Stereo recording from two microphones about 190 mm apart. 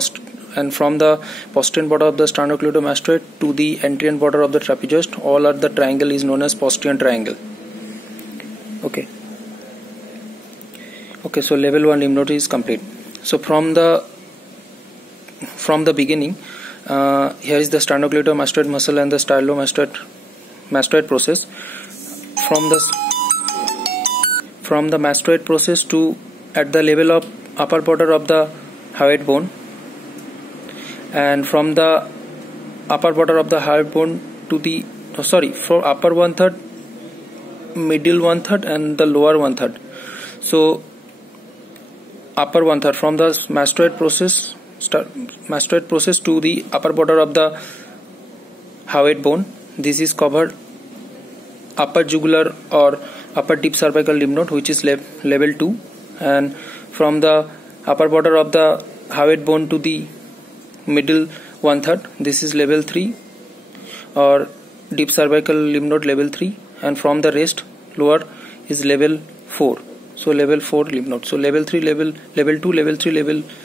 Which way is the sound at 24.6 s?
5° left (ahead or behind).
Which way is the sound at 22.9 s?
55° right (ahead or behind).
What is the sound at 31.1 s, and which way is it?
Speech, 10° left (ahead or behind).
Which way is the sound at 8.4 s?
10° left (ahead or behind).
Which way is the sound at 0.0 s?
Centre (ahead or behind).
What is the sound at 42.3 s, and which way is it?
A man's voice, 5° left (ahead or behind).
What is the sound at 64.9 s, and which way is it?
A man's voice, 10° left (ahead or behind).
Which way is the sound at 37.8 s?
10° left (ahead or behind).